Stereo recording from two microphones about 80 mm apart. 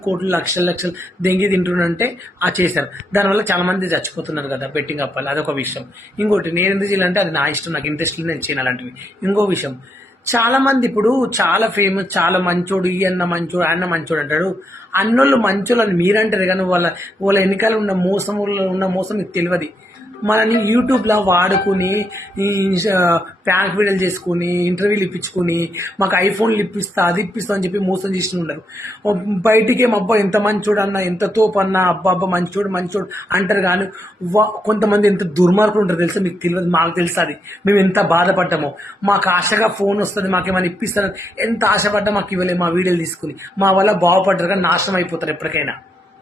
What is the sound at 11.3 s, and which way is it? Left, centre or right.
Speech, right.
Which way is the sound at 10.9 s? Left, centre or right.
Right.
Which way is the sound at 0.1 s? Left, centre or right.
Right.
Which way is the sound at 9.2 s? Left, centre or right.
Right.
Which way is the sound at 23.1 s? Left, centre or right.
Right.